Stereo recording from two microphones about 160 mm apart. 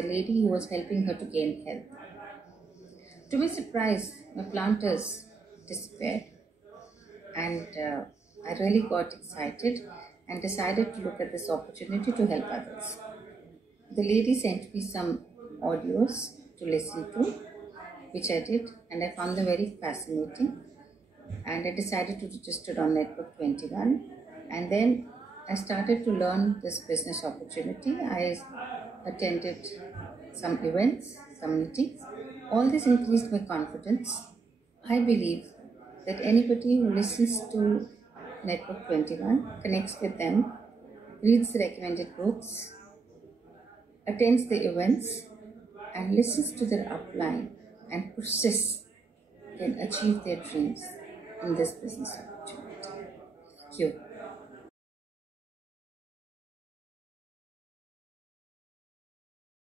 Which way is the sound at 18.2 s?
20° left (ahead or behind).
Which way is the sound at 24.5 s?
15° left (ahead or behind).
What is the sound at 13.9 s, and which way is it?
A woman's voice, 20° left (ahead or behind).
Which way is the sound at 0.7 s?
15° left (ahead or behind).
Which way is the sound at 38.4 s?
15° left (ahead or behind).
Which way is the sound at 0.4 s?
5° right (ahead or behind).